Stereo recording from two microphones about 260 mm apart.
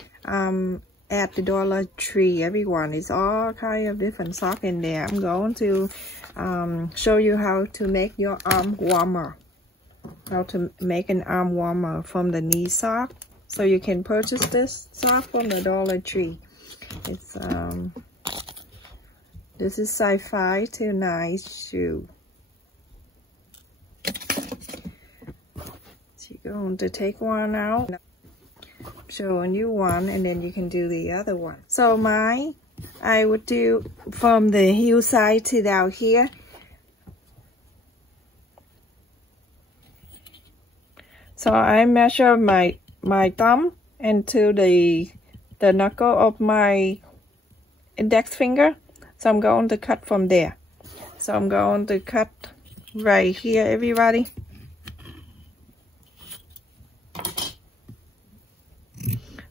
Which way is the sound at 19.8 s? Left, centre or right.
Centre.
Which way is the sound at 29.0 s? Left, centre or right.
Centre.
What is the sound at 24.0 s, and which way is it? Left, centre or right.
Typing, right.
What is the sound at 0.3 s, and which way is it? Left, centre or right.
Speech, centre.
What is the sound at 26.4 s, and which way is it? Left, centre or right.
Speech, centre.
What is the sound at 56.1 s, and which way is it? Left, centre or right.
Vehicle, centre.